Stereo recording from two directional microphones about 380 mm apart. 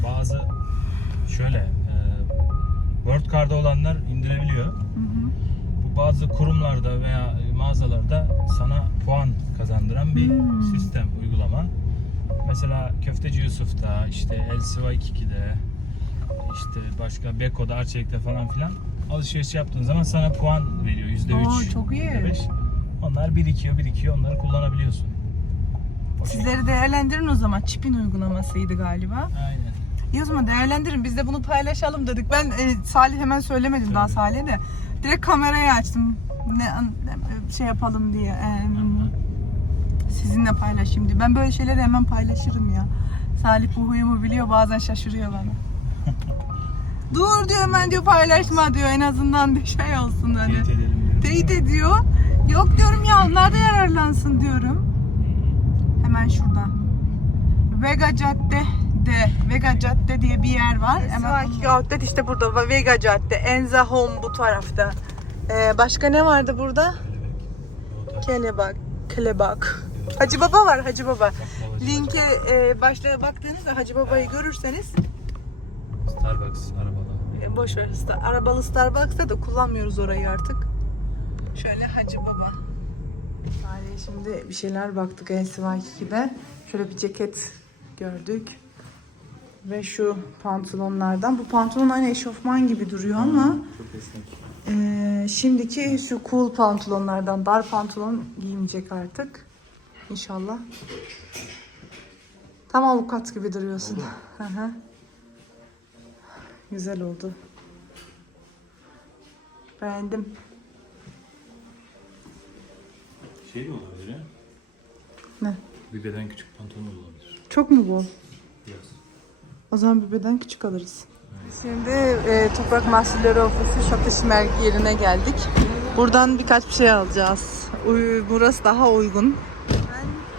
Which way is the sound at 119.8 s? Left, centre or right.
Centre.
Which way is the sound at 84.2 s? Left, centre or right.
Centre.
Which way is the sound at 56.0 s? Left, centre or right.
Centre.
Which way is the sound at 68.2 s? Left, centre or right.
Centre.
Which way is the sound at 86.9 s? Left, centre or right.
Centre.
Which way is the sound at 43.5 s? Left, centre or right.
Centre.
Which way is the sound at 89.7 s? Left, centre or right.
Centre.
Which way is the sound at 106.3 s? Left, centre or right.
Centre.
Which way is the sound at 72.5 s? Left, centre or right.
Centre.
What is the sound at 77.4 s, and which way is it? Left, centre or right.
Speech, centre.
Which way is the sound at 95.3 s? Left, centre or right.
Centre.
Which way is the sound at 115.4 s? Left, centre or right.
Centre.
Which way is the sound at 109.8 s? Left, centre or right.
Centre.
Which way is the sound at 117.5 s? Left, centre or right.
Right.